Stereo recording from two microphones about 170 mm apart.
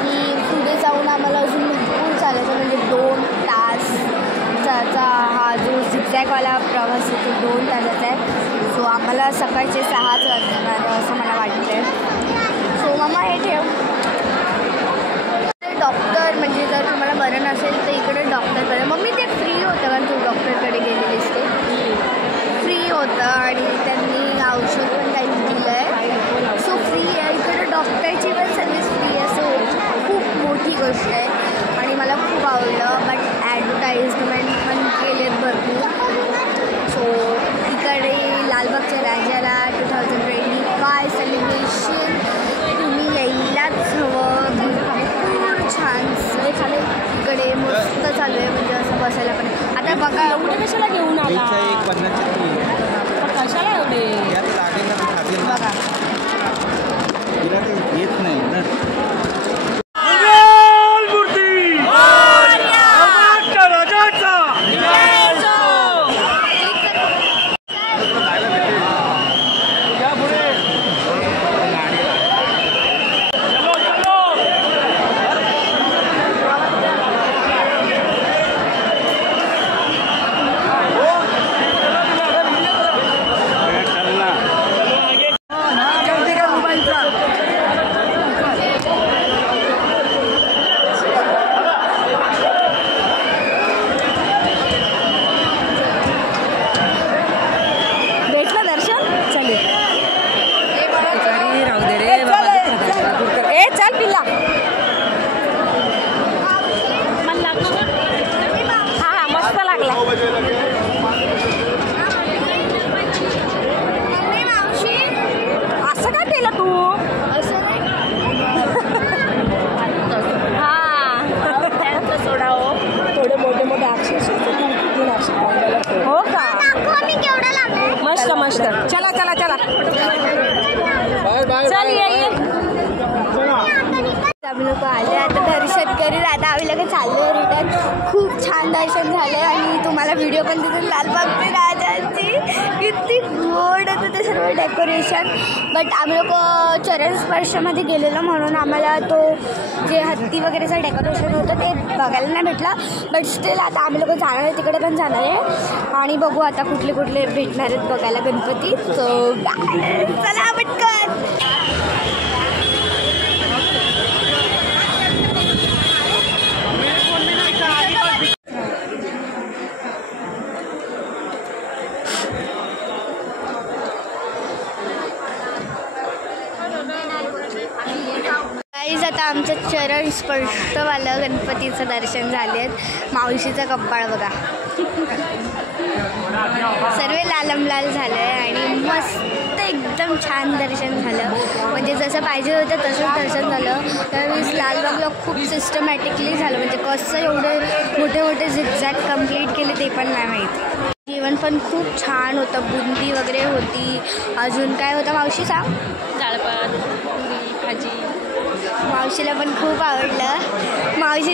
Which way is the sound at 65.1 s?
25° left (ahead or behind).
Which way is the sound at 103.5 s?
40° right (ahead or behind).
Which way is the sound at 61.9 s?
25° left (ahead or behind).